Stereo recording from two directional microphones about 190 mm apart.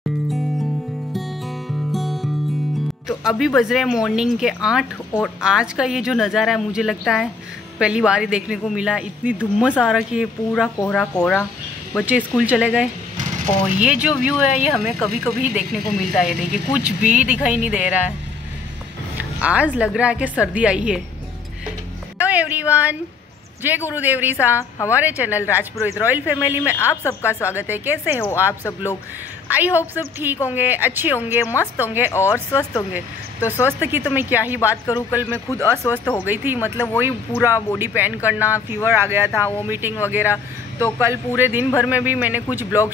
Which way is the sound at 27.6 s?
10° right (ahead or behind).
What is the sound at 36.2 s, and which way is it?
A woman's voice, 10° right (ahead or behind).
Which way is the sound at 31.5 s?
15° left (ahead or behind).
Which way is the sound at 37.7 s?
10° right (ahead or behind).